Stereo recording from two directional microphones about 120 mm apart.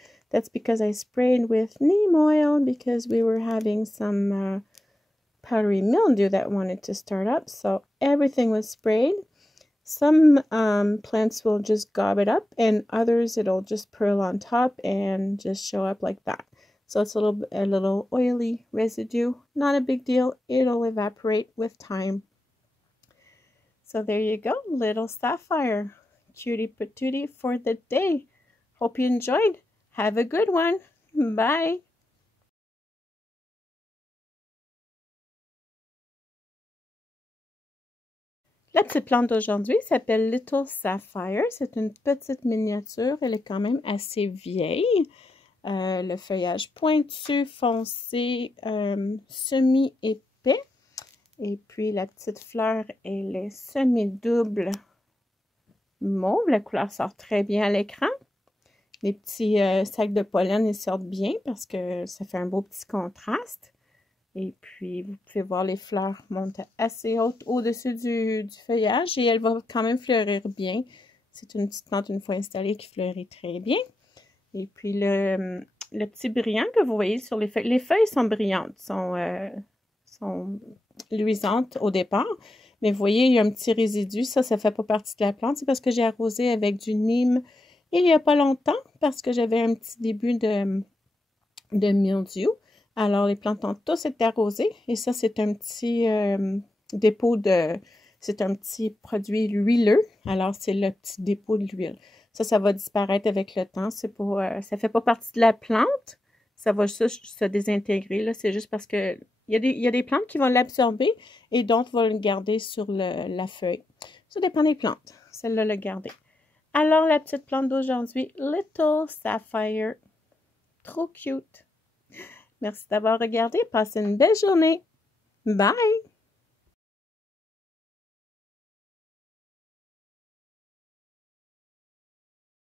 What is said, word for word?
That's because I sprayed with neem oil because we were having some uh, powdery mildew that wanted to start up. So everything was sprayed. Some um, plants will just gob it up, and others it'll just pearl on top and just show up like that. So it's a little, a little oily residue. Not a big deal. It'll evaporate with time. So there you go, little sapphire. Cutie patootie for the day. Hope you enjoyed. Have a good one. Bye. La petite plante d'aujourd'hui s'appelle Little Sapphire. C'est une petite miniature. Elle est quand même assez vieille. Euh, le feuillage pointu, foncé, euh, semi-épais. Et puis la petite fleur, elle est semi-double mauve. La couleur sort très bien à l'écran. Les petits euh, sacs de pollen, ils sortent bien parce que ça fait un beau petit contraste. Et puis, vous pouvez voir les fleurs montent assez hautes au-dessus du, du feuillage et elle va quand même fleurir bien. C'est une petite plante, une fois installée, qui fleurit très bien. Et puis, le, le petit brillant que vous voyez sur les feuilles, les feuilles sont brillantes, sont, euh, sont luisantes au départ. Mais vous voyez, il y a un petit résidu. Ça, ça ne fait pas partie de la plante. C'est parce que j'ai arrosé avec du neem il n'y a pas longtemps parce que j'avais un petit début de, de mildiou. Alors, les plantes ont tous été arrosées. Et ça, c'est un petit euh, dépôt de... C'est un petit produit huileux. Alors, c'est le petit dépôt de l'huile. Ça, ça va disparaître avec le temps. C'est pour... Euh, ça ne fait pas partie de la plante. Ça va juste se désintégrer. C'est juste parce que il y a des, il y a des plantes qui vont l'absorber et d'autres vont le garder sur le, la feuille. Ça dépend des plantes. Celle-là, le garder. Alors, la petite plante d'aujourd'hui, Little Sapphire. Trop cute. Merci d'avoir regardé. Passez une belle journée. Bye!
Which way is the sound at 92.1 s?
Centre (ahead or behind).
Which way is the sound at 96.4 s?
Centre (ahead or behind).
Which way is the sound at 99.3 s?
30° left (ahead or behind).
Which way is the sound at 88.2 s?
Centre (ahead or behind).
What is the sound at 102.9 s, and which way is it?
Speech, 35° left (ahead or behind).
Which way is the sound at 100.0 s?
Centre (ahead or behind).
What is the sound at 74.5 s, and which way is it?
Speech, 25° left (ahead or behind).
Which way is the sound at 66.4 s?
30° left (ahead or behind).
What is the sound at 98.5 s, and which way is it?
Speech, centre (ahead or behind).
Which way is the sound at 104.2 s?
10° left (ahead or behind).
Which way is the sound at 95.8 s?
35° left (ahead or behind).